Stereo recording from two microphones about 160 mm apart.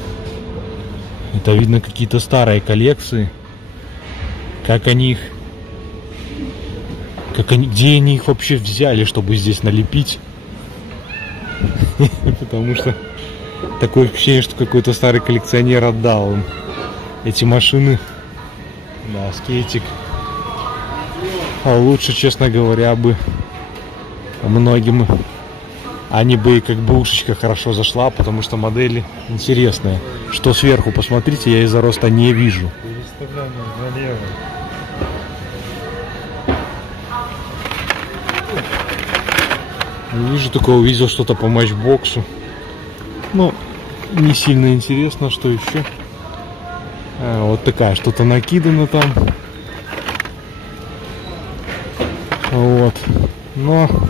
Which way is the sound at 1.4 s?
50° left (ahead or behind).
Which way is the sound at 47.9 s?
65° left (ahead or behind).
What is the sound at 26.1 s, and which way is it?
Speech, 45° left (ahead or behind).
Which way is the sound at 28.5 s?
20° left (ahead or behind).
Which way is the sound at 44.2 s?
55° left (ahead or behind).